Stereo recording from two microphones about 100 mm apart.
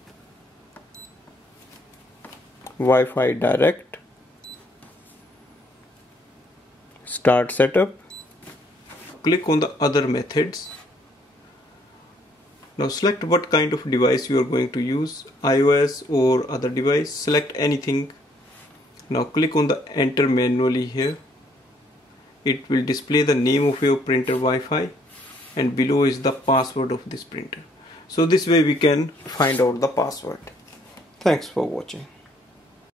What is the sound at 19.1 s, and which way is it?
Speech, 40° left (ahead or behind).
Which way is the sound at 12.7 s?
40° left (ahead or behind).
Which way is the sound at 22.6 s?
40° left (ahead or behind).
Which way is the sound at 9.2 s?
40° left (ahead or behind).